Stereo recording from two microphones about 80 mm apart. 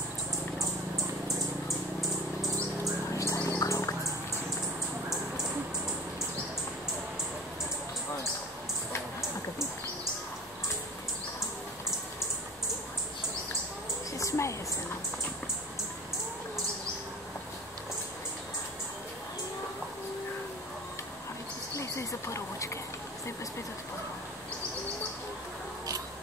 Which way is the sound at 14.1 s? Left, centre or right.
Left.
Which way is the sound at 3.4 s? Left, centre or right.
Left.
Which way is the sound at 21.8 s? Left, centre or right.
Left.